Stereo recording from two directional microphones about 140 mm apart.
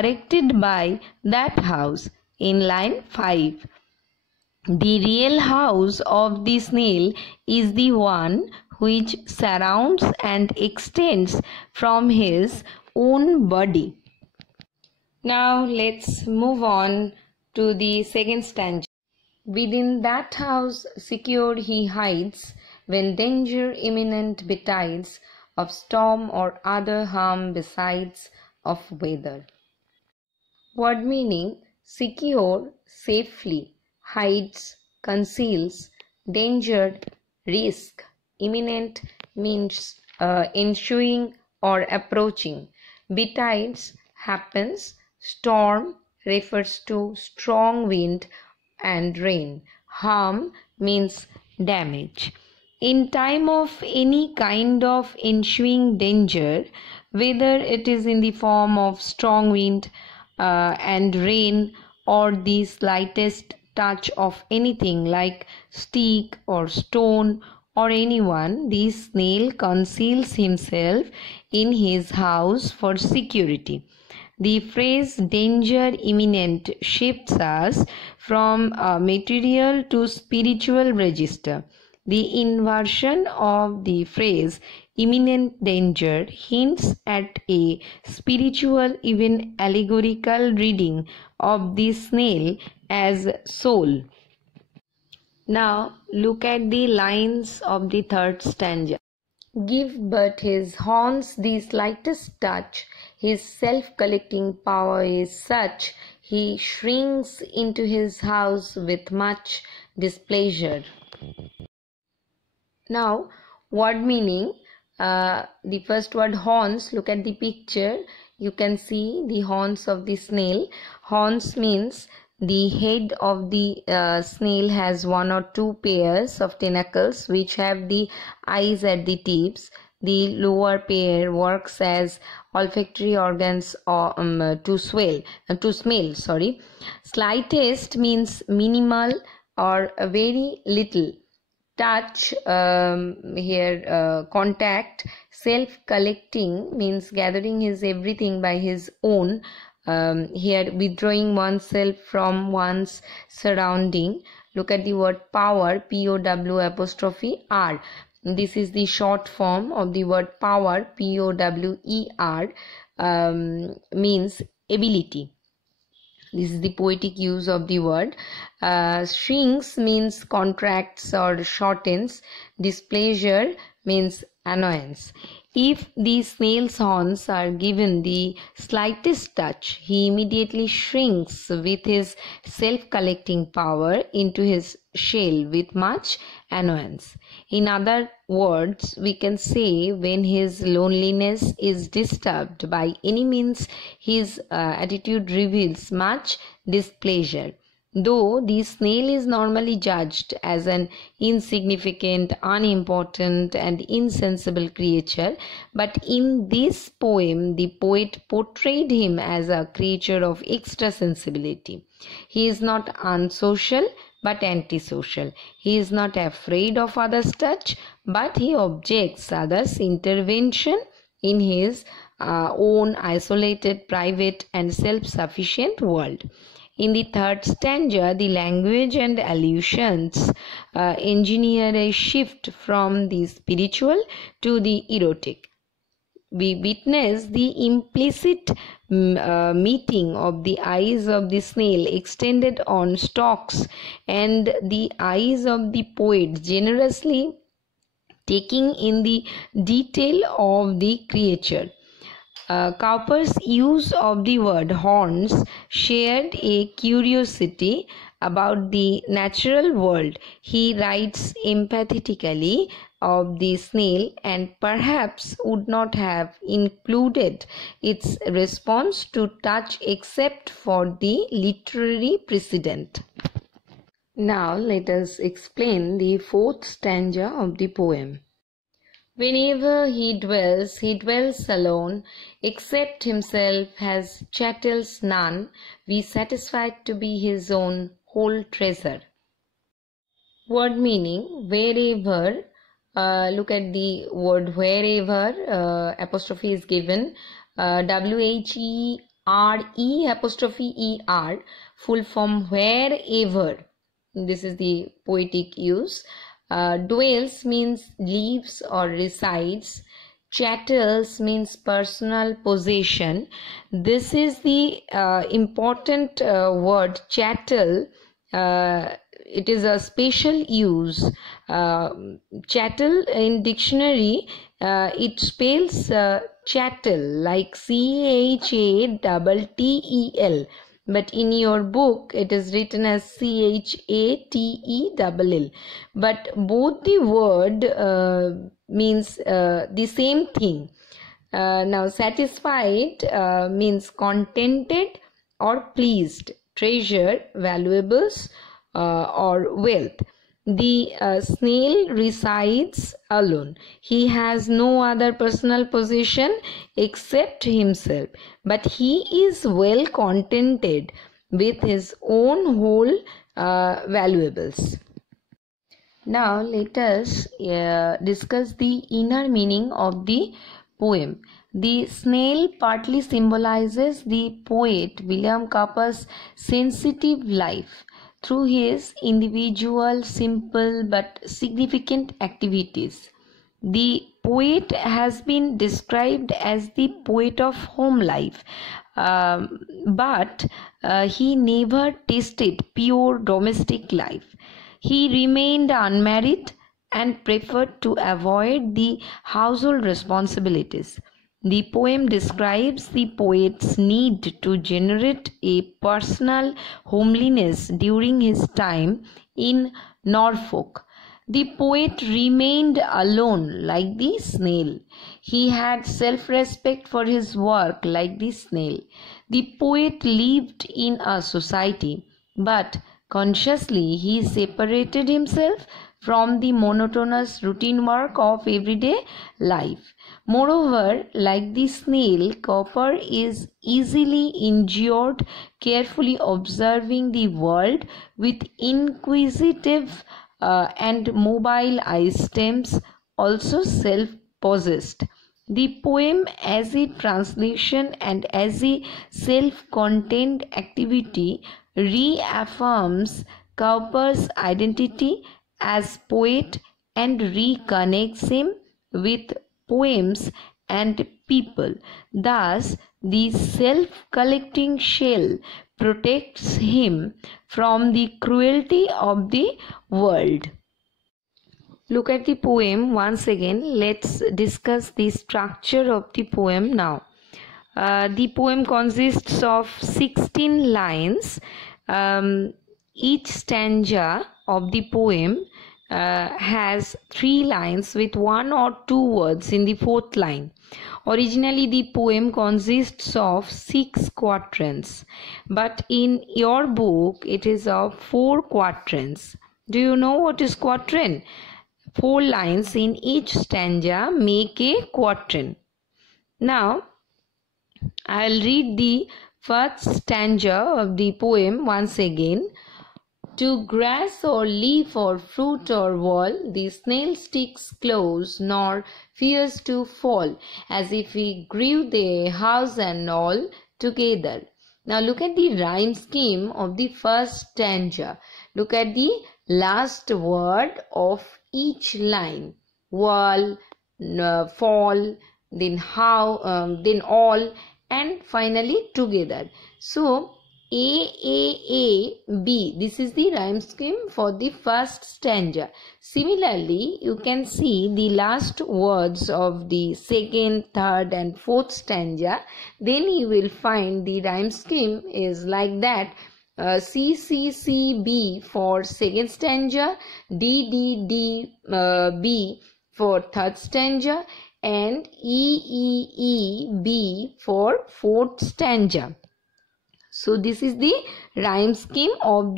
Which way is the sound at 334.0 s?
35° left (ahead or behind).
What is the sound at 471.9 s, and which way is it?
Speech, 30° left (ahead or behind).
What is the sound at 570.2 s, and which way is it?
Speech, 25° left (ahead or behind).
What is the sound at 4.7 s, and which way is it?
Speech, 45° left (ahead or behind).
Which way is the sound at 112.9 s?
25° left (ahead or behind).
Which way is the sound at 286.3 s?
40° left (ahead or behind).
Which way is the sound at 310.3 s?
35° left (ahead or behind).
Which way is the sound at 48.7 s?
20° left (ahead or behind).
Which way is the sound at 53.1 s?
35° left (ahead or behind).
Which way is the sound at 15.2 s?
40° left (ahead or behind).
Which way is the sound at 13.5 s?
45° left (ahead or behind).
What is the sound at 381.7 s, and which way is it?
A woman's voice, 35° left (ahead or behind).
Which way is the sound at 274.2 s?
35° left (ahead or behind).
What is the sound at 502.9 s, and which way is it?
A woman's voice, 35° left (ahead or behind).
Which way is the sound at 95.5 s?
60° left (ahead or behind).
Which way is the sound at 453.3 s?
35° left (ahead or behind).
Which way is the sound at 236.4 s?
40° left (ahead or behind).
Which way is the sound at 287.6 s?
25° left (ahead or behind).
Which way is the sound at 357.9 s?
35° left (ahead or behind).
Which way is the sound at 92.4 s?
25° left (ahead or behind).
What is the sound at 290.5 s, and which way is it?
Speech, 35° left (ahead or behind).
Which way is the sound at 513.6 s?
45° left (ahead or behind).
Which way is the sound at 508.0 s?
40° left (ahead or behind).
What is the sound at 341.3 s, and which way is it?
A woman's voice, 35° left (ahead or behind).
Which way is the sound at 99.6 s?
25° left (ahead or behind).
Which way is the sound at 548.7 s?
30° left (ahead or behind).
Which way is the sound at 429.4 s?
35° left (ahead or behind).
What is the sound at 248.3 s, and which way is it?
Speech, 40° left (ahead or behind).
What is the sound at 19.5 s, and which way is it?
A woman's voice, 25° left (ahead or behind).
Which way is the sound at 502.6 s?
50° left (ahead or behind).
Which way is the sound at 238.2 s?
50° left (ahead or behind).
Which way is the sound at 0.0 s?
45° left (ahead or behind).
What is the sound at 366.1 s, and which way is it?
Speech, 25° left (ahead or behind).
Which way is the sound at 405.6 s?
45° left (ahead or behind).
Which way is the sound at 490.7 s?
40° left (ahead or behind).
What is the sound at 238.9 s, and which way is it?
Speech, 35° left (ahead or behind).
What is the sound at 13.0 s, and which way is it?
A woman's voice, 30° left (ahead or behind).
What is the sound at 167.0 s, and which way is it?
Speech, 30° left (ahead or behind).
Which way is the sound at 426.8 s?
35° left (ahead or behind).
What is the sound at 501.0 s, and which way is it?
Speech, 40° left (ahead or behind).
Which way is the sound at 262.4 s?
30° left (ahead or behind).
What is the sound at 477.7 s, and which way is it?
A woman's voice, 45° left (ahead or behind).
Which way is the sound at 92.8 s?
40° left (ahead or behind).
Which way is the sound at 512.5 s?
30° left (ahead or behind).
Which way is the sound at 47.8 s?
20° left (ahead or behind).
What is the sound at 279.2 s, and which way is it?
A woman's voice, 35° left (ahead or behind).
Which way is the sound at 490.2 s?
30° left (ahead or behind).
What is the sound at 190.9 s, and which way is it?
Speech, 30° left (ahead or behind).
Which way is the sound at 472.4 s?
40° left (ahead or behind).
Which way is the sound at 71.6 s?
35° left (ahead or behind).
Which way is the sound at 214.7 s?
40° left (ahead or behind).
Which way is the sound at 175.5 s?
40° left (ahead or behind).